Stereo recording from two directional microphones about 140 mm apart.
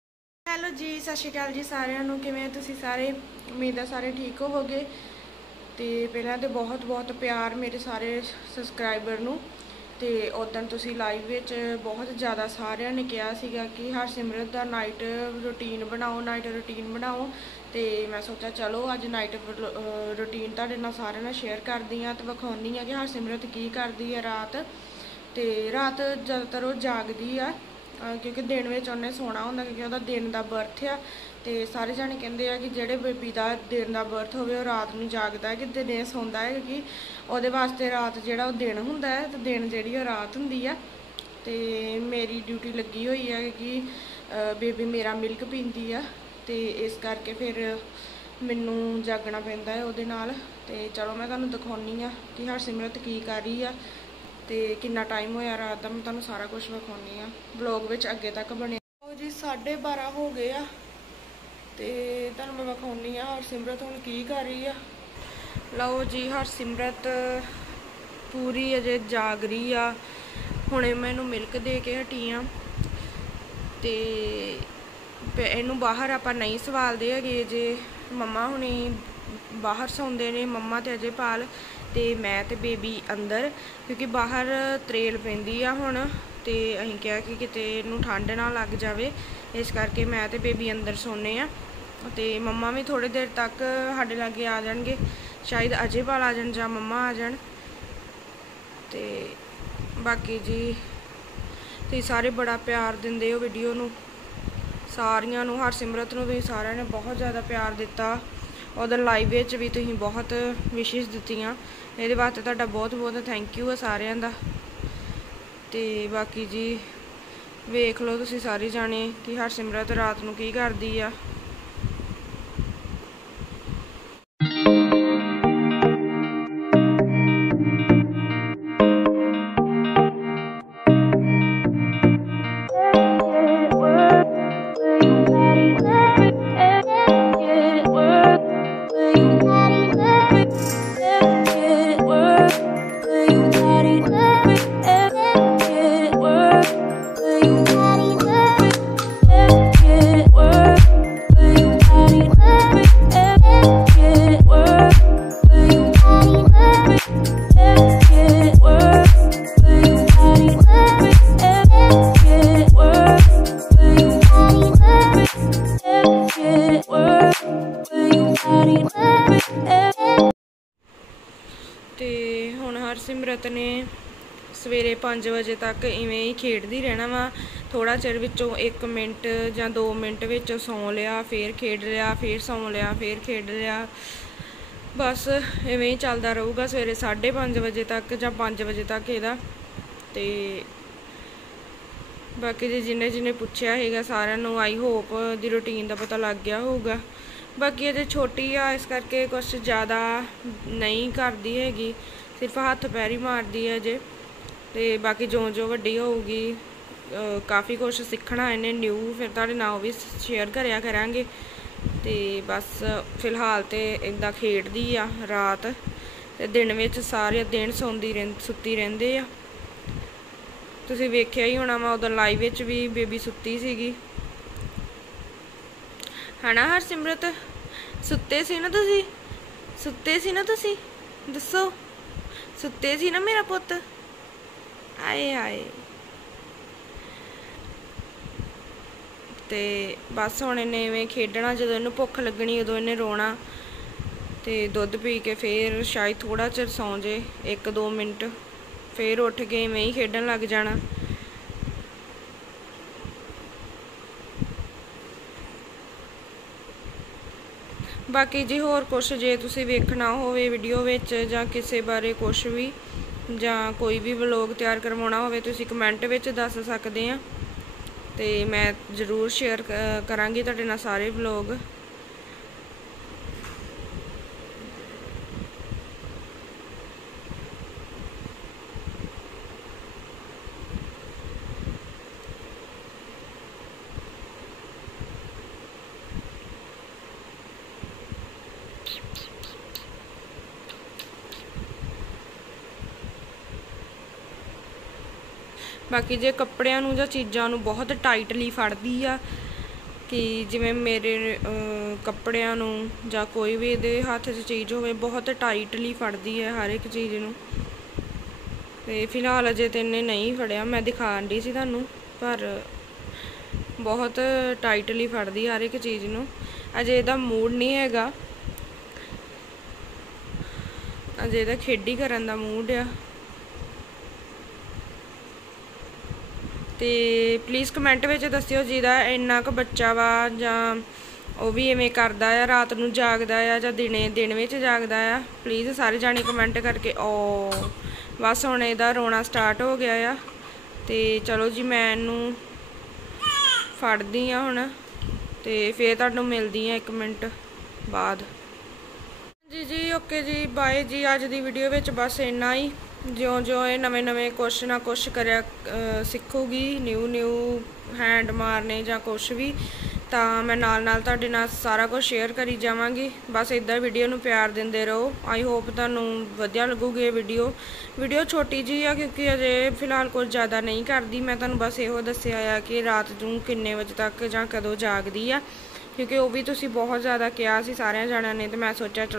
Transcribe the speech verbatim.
Hello जी, सत श्री अकाल जी सारिਆਂ ਨੂੰ। किवें तुसीं सारे? उम्मीद है सारे ठीक होवोगे। तो पहला तो बहुत बहुत प्यार मेरे सारे सबसक्राइबर नूं। तो उदण तुसीं लाइव विच बहुत ज़्यादा सारिਆਂ ने कहा सीगा कि हरसिमरत दा नाइट रूटीन बनाओ नाइट रूटीन बनाओ। तो मैं सोचा चलो अज नाइट रूटीन तुहाडे नाल सारिਆਂ नाल शेयर करदी हाँ, तो विखाउंदी हाँ कि हरसिमरत की करदी है रात। तो रात ज़्यादातर वो जागदी आ क्योंकि दिन में उन्हें सोना होंदा, क्योंकि वह दिन का बर्थ आ। तो सारे जाने कहते हैं कि जेडे बेबी का दिन का बर्थ हो रात में जागदा है कि दिन सौंदा है, क्योंकि वो वास्ते रात जोड़ा दिन होंदा है तो दिन जी रात होंदी है। तो मेरी ड्यूटी लगी हुई है कि बेबी मेरा मिल्क पींदी है, तो इस करके फिर मैनू जागना पैंदा है उहदे नाल। ते चलो मैं तुहानूं दिखाउंदी हाँ कि हरसिमरत की कर रही है, तो कितना टाइम होया रात का मैं तुहानूं सारा कुछ विखाउंदी हाँ। ब्लॉग विच अगे तक बने जी साढ़े बारह हो गए आ। तो तुहानूं मैं विखाउंदी हाँ हरसिमरत हुण की कर रही है। लो जी, हरसिमरत पूरी अजे जाग रही आ। हुणे मैं इनू मिल्क दे के हटी हाँ। तो इनू बाहर आपां नहीं सवालदे हैगे, जे मम्मा हुणी बाहर सौंदे ने, मम्मा ते अजे पाल ते मैं ते बेबी अंदर, क्योंकि बाहर त्रेल पैंदी आ हुण। ते असीं कहा कि किते इनू ठंड ना लग जाए, इस करके मैं ते बेबी अंदर सोने आ। ते मम्मा भी थोड़ी देर तक साडे लागे आ जाणगे, शायद अजे पाल आ जाण जां मम्मा आ जाण। ते बाकी जी तुसीं सारे बड़ा प्यार दिंदे हो वीडियो नूं, सारियां नूं। हरसिमरत नूं तुसीं सारियां ने बहुत ज़्यादा प्यार दिता। उधर लाइव विच भी तुसीं बहुत विशेस दित्तियां, इहदे वास्ते तुहाडा बहुत बहुत थैंक यू है सारियां दा। ते बाकी जी वेख लो तुसीं सारे जाने कि हरसिमरत रात नूं की करदी आ। हरसिमरत ने सवेरे पाँच बजे तक इवें ही खेडदी रहना वा। थोड़ा चिर विचों एक मिनट या दो मिनट विच सौ लिया, फिर खेड लिया, फिर सौ लिया, फिर खेड लिया। बस इवें ही चलता रहूगा सवेरे साढ़े पाँच बजे तक या पाँच बजे तक इहदा। ते बाकी जे जिन्हें जिन्हें पूछा है सारिਆਂ ਨੂੰ आई होप दी रूटीन का पता लग गया होगा। बाकी अजे छोटी आ इस करके कुछ ज़्यादा नहीं करती हैगी, सिर्फ हत्थ पैर ही मारती है अजे। तो बाकी जो जो वड्डी होगी काफ़ी कुछ सीखना इन्हें न्यू, फिर तुहाडे नाल भी शेयर करिया करांगे। तो बस फिलहाल तो इदा खेडदी आ रात, तो दिन में सारे दिन सौंदी रह सुत्ती रहिंदे आ। तुसीं वेख्या ही होना मैं उदों लाइव विच भी बेबी सुत्ती सीगी, है ना हरसिमरत? सुत्ते सी ना तुसीं? सुत्ते सी ना तुसीं? दसो सुत्ते सी ना मेरा पुत्त? आए आए। तो बस हुण इन्हें इवें खेडना, जदों इन्हूं भुख लगनी उदों इन्हें रोना, तो दुध पी के फिर शायद थोड़ा चिर सौ जे एक दो मिनट, फिर उठ के इवें ही खेडन लग जाना। बाकी जे होर कुछ जे तुसीं वेखना होवे वीडियो विच जां किसे बारे कुछ भी जां कोई भी व्लॉग तैयार करवाउणा होवे तुसीं कमेंट विच दस सकदे आ, ते मैं जरूर शेयर करांगी तुहाडे नाल सारे व्लॉग। बाकी जे कपड़ियां नूं जां चीज़ां नूं बहुत टाइटली फड़दी आ कि जिवें मेरे कपड़ियां नूं जां कोई भी इहदे हत्थ च चीज़ होवे बहुत टाइटली फड़दी है हर एक चीज़ नूं। ते फिलहाल अजे तो इन्हें नहीं फड़िया, मैं दिखाण दी सी तुहानूं, पर बहुत टाइटली फड़दी हर एक चीज़ नूं। अजे इहदा मूड नहीं हैगा, अजे इहदा खेडी करन दा मूड आ। तो प्लीज़ कमेंट में दस्सिओ जिहदा इन्ना क बच्चा वा जां वो भी इवें करदा आ, रात नूं जागदा आ जां दिने दिन में जागदा आ। प्लीज़ सारे जाने कमेंट करके ओ बस हुण इहदा रोना स्टार्ट हो गया आ। तो चलो जी मैं इनू फड़दी हाँ हुण, तो फिर तुहानूं मिलदी हाँ एक मिनट बाद। जी जी okay ji bye ji. A the video which बस इन्ना ही। ज्यों ज्यों ये नवे नवे कुछ ना कुछ करिया सीखूगी, न्यू न्यू हैंड मारने जां कुछ भी, तो मैं नाल नाल तुहाडे नाल सारा कुछ शेयर करी जावांगी। बस इदां वीडियो नूं प्यार दिंदे रहो। आई होप तुहानूं वधिया लगूगी ये वीडियो। वीडियो छोटी जी आ क्योंकि अजे फिलहाल कुछ ज़्यादा नहीं करदी, मैं तुहानूं बस इहो दस्सिया आ कि रात नूं किन्ने बजे तक जां कदों जागदी आ, क्योंकि वो भी तुसीं बहुत ज़्यादा कहा सी सारियां जाणिਆਂ ने, तो मैं सोचा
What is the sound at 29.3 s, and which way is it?
Speech, 5° left (ahead or behind).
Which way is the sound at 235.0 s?
Centre (ahead or behind).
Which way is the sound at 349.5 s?
Centre (ahead or behind).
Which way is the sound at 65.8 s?
5° left (ahead or behind).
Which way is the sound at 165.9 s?
Centre (ahead or behind).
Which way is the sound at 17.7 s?
20° left (ahead or behind).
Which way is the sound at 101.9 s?
Centre (ahead or behind).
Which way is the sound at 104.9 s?
5° left (ahead or behind).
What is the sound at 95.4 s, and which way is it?
Speech, 5° left (ahead or behind).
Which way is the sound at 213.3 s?
Centre (ahead or behind).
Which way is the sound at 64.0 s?
10° left (ahead or behind).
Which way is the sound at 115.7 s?
5° left (ahead or behind).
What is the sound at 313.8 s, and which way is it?
Speech, centre (ahead or behind).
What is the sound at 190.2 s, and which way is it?
Speech, 5° left (ahead or behind).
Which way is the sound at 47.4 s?
15° left (ahead or behind).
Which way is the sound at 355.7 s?
Centre (ahead or behind).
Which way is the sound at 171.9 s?
Centre (ahead or behind).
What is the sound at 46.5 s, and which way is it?
A woman's voice, 20° left (ahead or behind).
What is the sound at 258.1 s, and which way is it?
Speech, 5° left (ahead or behind).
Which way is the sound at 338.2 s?
Centre (ahead or behind).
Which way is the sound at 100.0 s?
Centre (ahead or behind).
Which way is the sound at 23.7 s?
15° left (ahead or behind).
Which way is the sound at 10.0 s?
20° left (ahead or behind).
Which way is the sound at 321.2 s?
Centre (ahead or behind).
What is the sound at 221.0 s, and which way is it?
Speech, 5° left (ahead or behind).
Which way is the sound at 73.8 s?
10° left (ahead or behind).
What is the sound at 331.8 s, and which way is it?
Speech, centre (ahead or behind).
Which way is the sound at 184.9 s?
Centre (ahead or behind).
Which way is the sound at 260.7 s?
Centre (ahead or behind).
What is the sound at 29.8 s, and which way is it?
A woman's voice, 15° left (ahead or behind).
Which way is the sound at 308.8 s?
Centre (ahead or behind).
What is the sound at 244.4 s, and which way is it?
Speech, 5° left (ahead or behind).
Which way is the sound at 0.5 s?
10° left (ahead or behind).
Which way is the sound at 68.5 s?
5° left (ahead or behind).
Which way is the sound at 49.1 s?
15° left (ahead or behind).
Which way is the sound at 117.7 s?
5° left (ahead or behind).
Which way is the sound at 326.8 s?
5° left (ahead or behind).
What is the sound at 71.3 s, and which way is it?
Speech, 10° left (ahead or behind).